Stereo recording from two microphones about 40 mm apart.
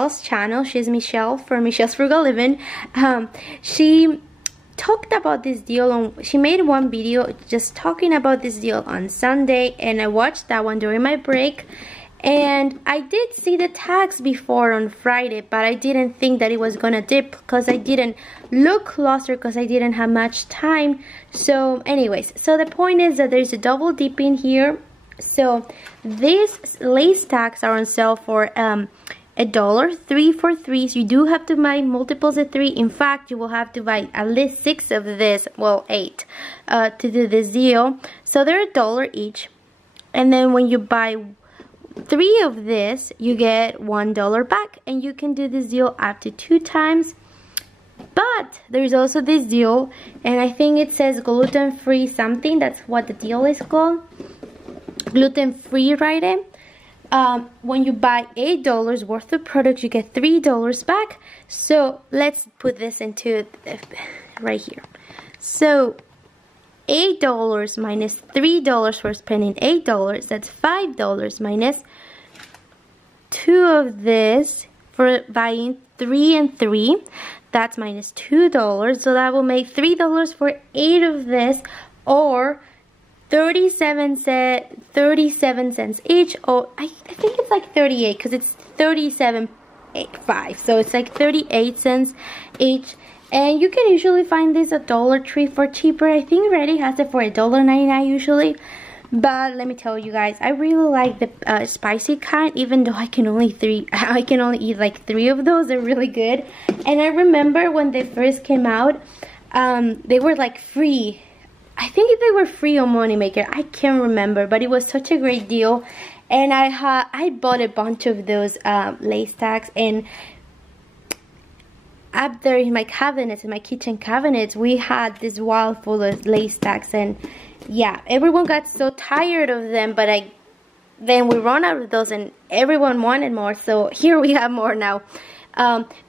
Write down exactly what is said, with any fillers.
channel. She's Michelle for Michelle's Frugal Living. Um, she talked about this deal on, she made one video just talking about this deal on Sunday, and I watched that one during my break. And I did see the tags before on Friday, but I didn't think that it was gonna dip because I didn't look closer because I didn't have much time. So anyways, so the point is that there's a double dip in here. So these lace tags are on sale for um a dollar, three for three. So you do have to buy multiples of three. In fact, you will have to buy at least six of this, well eight, uh, to do this deal. So they're a dollar each, and then when you buy three of this, you get one dollar back, and you can do this deal up to two times. But there's also this deal, and I think it says gluten-free something. That's what the deal is called, gluten-free, right? Um, when you buy eight dollars worth of products, you get three dollars back. So let's put this into right here. So eight dollars minus three dollars for spending eight dollars, that's five dollars, minus two of this for buying three and three, that's minus two dollars. So that will make three dollars for eight of this, or thirty-seven cents each. Or I, I think it's like thirty-eight because it's thirty-seven five, so it's like thirty-eight cents each. And you can usually find this at Dollar Tree for cheaper. I think Reddy has it for a dollar ninety-nine usually. But let me tell you guys, I really like the uh, spicy kind. Even though I can only three, I can only eat like three of those. They're really good. And I remember when they first came out, um, they were like free. I think they were free on Moneymaker. I can't remember, but it was such a great deal. And I ha I bought a bunch of those uh, lace tags, and up there in my cabinets, in my kitchen cabinets, we had this wall full of lace tags, and yeah, everyone got so tired of them, but I then we run out of those and everyone wanted more, so here we have more now. Um,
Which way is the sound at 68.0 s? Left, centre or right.
Right.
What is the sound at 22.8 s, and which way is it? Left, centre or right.
A woman's voice, right.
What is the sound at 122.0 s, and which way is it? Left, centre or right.
A woman's voice, right.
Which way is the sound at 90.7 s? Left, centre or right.
Right.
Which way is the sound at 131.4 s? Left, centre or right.
Right.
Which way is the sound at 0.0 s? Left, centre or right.
Right.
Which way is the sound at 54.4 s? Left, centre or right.
Centre.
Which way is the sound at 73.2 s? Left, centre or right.
Right.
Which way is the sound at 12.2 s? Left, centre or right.
Right.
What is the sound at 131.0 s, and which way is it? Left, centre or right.
A woman's voice, right.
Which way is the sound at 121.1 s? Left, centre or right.
Right.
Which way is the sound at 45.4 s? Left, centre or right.
Right.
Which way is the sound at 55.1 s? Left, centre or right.
Right.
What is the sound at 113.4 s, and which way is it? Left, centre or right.
A woman's voice, right.